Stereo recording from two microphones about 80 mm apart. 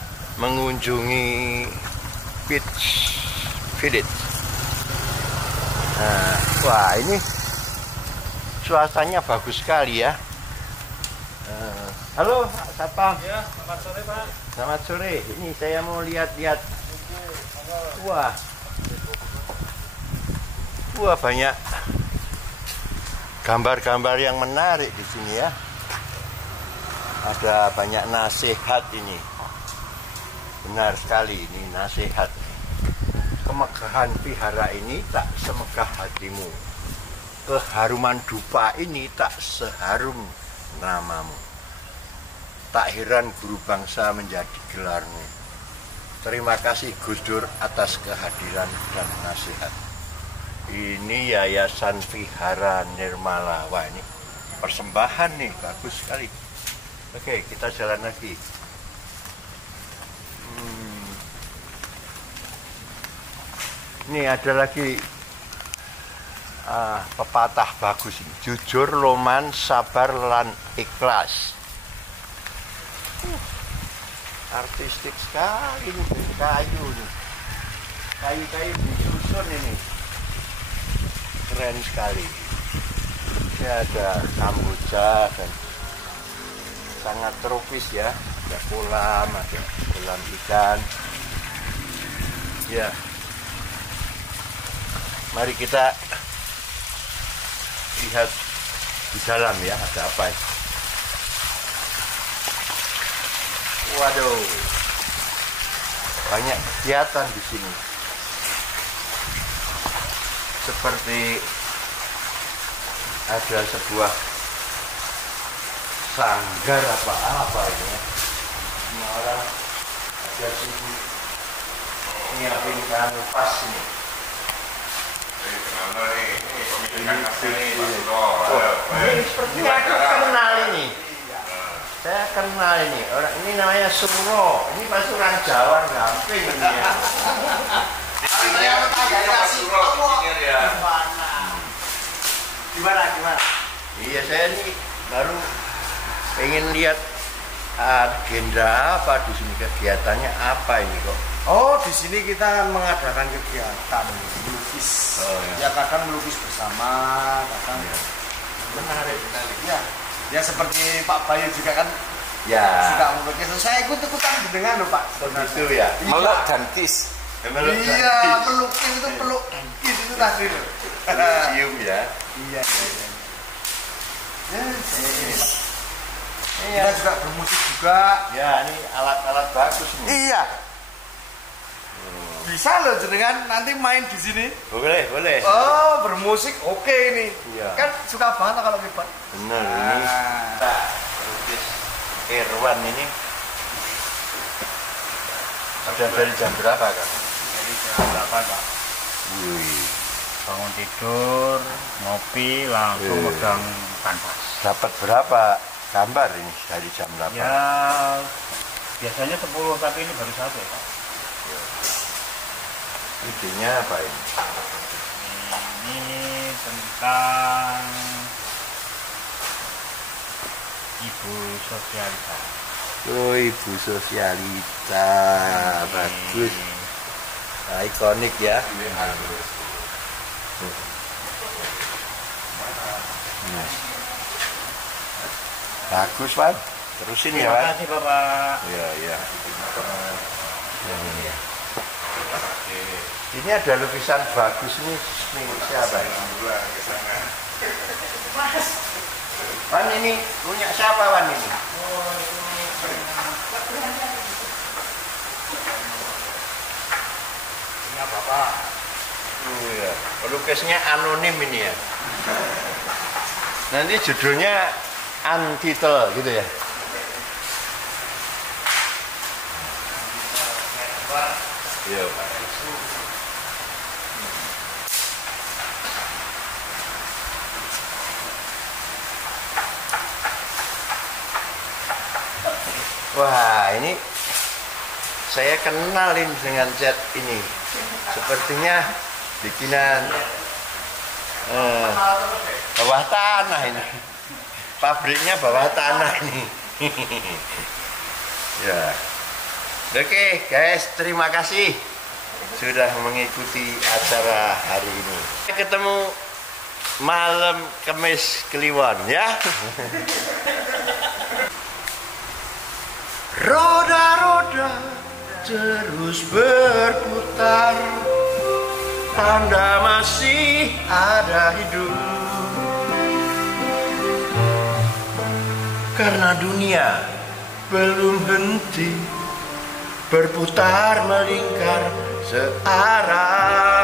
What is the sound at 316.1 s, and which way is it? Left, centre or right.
Mantra, centre.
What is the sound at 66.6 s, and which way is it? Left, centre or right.
Speech, centre.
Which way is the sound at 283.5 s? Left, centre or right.
Centre.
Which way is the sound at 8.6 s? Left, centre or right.
Centre.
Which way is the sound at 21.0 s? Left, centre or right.
Centre.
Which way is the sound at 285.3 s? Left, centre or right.
Centre.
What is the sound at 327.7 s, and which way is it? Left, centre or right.
Mantra, centre.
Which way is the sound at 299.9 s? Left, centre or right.
Centre.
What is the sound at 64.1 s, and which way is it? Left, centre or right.
Speech, centre.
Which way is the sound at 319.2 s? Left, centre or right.
Centre.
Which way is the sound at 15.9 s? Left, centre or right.
Centre.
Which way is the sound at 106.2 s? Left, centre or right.
Centre.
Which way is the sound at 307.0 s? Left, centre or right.
Centre.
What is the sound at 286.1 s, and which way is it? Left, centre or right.
Speech, centre.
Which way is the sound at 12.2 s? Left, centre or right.
Centre.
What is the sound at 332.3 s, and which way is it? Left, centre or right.
Music, centre.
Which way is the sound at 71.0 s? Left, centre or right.
Right.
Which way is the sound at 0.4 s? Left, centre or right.
Centre.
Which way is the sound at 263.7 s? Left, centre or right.
Centre.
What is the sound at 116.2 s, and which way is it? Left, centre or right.
Speech, centre.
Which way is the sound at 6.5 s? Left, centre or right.
Right.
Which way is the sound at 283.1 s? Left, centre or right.
Centre.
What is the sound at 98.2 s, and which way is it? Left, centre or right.
Speech, centre.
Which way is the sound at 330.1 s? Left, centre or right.
Centre.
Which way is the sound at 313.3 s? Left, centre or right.
Centre.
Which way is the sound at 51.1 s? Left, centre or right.
Right.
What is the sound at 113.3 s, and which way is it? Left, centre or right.
Speech, centre.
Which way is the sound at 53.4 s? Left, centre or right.
Centre.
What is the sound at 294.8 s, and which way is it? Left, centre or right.
Speech, centre.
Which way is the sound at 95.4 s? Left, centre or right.
Centre.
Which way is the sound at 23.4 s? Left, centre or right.
Centre.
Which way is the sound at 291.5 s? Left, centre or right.
Centre.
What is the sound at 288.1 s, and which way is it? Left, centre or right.
Speech, centre.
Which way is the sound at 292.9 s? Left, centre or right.
Centre.